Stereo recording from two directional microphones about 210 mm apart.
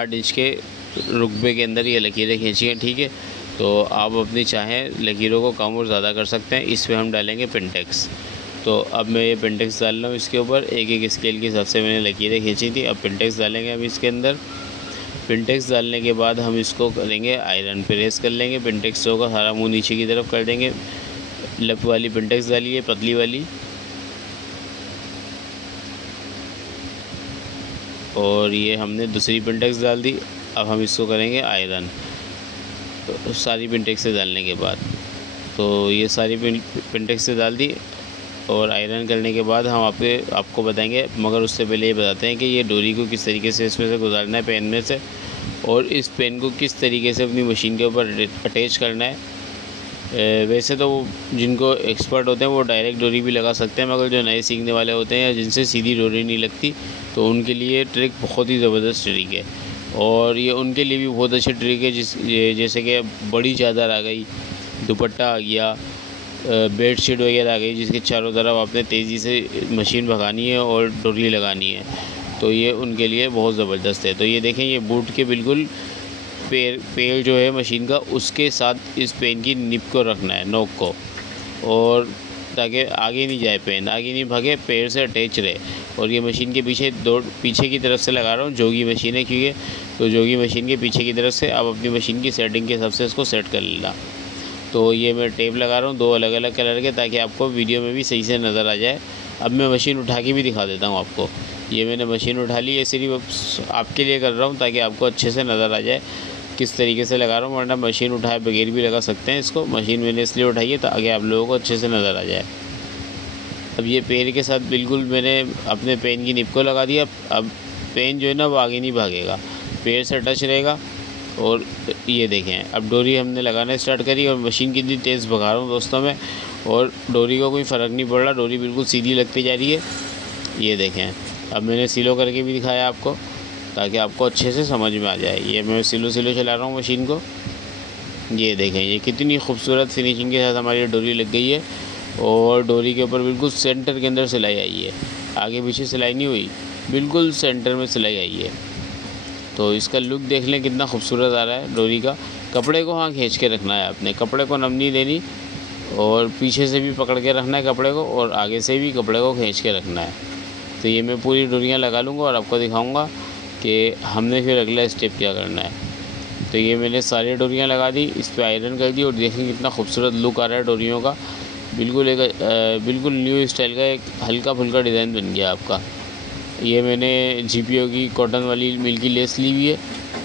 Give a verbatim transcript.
आठ इंच के रुकबे के अंदर ये लकीरें खींची हैं, ठीक है। तो आप अपनी चाहें लकीरों को कम और ज़्यादा कर सकते हैं। इस पर हम डालेंगे पिनटेक्स। तो अब मैं ये पिनटेक्स डाल रहा हूँ इसके ऊपर। एक एक स्केल के हिसाब से मैंने लकीरें खींची थी। अब पिनटेक्स डालेंगे हम इसके अंदर। पिनटेक्स डालने के बाद हम इसको करेंगे आयरन, प्रेस कर लेंगे। पिनटेक्स होगा सारा मुँह नीचे की तरफ कर देंगे। लप वाली पिनटेक्स डालिए, पतली वाली, और ये हमने दूसरी पिनटेक्स डाल दी। अब हम इसको करेंगे आयरन, तो सारी पिनटेक्स से डालने के बाद। तो ये सारी पिनटेक्स से डाल दी और आयरन करने के बाद हम आपके आपको बताएंगे, मगर उससे पहले ये बताते हैं कि ये डोरी को किस तरीके से इसमें से गुजारना है पेन में से, और इस पेन को किस तरीके से अपनी मशीन के ऊपर अटैच करना है। वैसे तो जिनको एक्सपर्ट होते हैं वो डायरेक्ट डोरी भी लगा सकते हैं, मगर जो नए सीखने वाले होते हैं या जिनसे सीधी डोरी नहीं लगती, तो उनके लिए ट्रिक बहुत ही ज़बरदस्त ट्रिक है। और ये उनके लिए भी बहुत अच्छी ट्रिक है, जिस जैसे कि बड़ी चादर आ गई, दुपट्टा आ गया, बेड शीट वगैरह आ गई, जिसके चारों तरफ आपने तेज़ी से मशीन भगानी है और डोरी लगानी है, तो ये उनके लिए बहुत ज़बरदस्त है। तो ये देखें, ये बूट के बिल्कुल पैर पैर जो है मशीन का, उसके साथ इस पेन की निप को रखना है, नोक को, और ताकि आगे नहीं जाए पेन, आगे नहीं भागे, पैर से अटैच रहे। और ये मशीन के पीछे दो पीछे की तरफ से लगा रहा हूँ, जोगी मशीन है क्योंकि, तो जोगी मशीन के पीछे की तरफ से आप अपनी मशीन की सेटिंग के हिसाब से इसको सेट कर लेना। तो ये मैं टेप लगा रहा हूँ दो अलग अलग कलर के, ताकि आपको वीडियो में भी सही से नज़र आ जाए। अब मैं मशीन उठा के भी दिखा देता हूँ आपको। ये मैंने मशीन उठा ली, ये सिर्फ आपके लिए कर रहा हूँ ताकि आपको अच्छे से नज़र आ जाए किस तरीके से लगा रहा हूँ, वरना मशीन उठाए बगैर भी लगा सकते हैं इसको। मशीन मैंने इसलिए उठाई है ताकि आप लोगों को अच्छे से नज़र आ जाए। अब ये पेन के साथ बिल्कुल मैंने अपने पेन की निप को लगा दिया। अब पेन जो है ना वो आगे नहीं भागेगा, पैर से टच रहेगा। और ये देखें, अब डोरी हमने लगाना स्टार्ट करी, और मशीन कितनी तेज़ भगा रहा हूँ दोस्तों मैं, और डोरी को कोई फ़र्क नहीं पड़ रहा, डोरी बिल्कुल सीधी लगती जा रही है। ये देखें, अब मैंने सिलो करके भी दिखाया आपको ताकि आपको अच्छे से समझ में आ जाए। ये मैं सिलो सिलो चला रहा हूँ मशीन को। ये देखें, ये कितनी खूबसूरत फिनिशिंग के साथ हमारी डोरी लग गई है, और डोरी के ऊपर बिल्कुल सेंटर के अंदर सिलाई आई है, आगे पीछे सिलाई नहीं हुई, बिल्कुल सेंटर में सिलाई आई है। तो इसका लुक देख लें कितना खूबसूरत आ रहा है डोरी का। कपड़े को हाँ खींच के रखना है आपने, कपड़े को नम नहीं देनी, और पीछे से भी पकड़ के रखना है कपड़े को, और आगे से भी कपड़े को खींच के रखना है। तो ये मैं पूरी डोरियाँ लगा लूँगा और आपको दिखाऊँगा कि हमने फिर अगला स्टेप क्या करना है। तो ये मैंने सारी डोरियाँ लगा दी, इस पर आयरन कर दी, और देखें कितना खूबसूरत लुक आ रहा है डोरियों का। बिल्कुल एक बिल्कुल न्यू स्टाइल का एक हल्का फुल्का डिज़ाइन बन गया आपका। ये मैंने जी पी ओ की कॉटन वाली मिल्की लेस ली हुई है,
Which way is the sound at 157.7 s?
20° left (ahead or behind).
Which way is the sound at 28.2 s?
35° left (ahead or behind).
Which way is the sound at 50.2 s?
35° left (ahead or behind).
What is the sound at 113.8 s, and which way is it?
Speech, 25° left (ahead or behind).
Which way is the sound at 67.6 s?
30° left (ahead or behind).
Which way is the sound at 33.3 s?
35° left (ahead or behind).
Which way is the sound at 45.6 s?
35° left (ahead or behind).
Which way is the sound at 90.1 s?
30° left (ahead or behind).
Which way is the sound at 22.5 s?
35° left (ahead or behind).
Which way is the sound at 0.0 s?
40° left (ahead or behind).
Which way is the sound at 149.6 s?
25° left (ahead or behind).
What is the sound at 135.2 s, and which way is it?
Speech, 25° left (ahead or behind).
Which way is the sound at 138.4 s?
25° left (ahead or behind).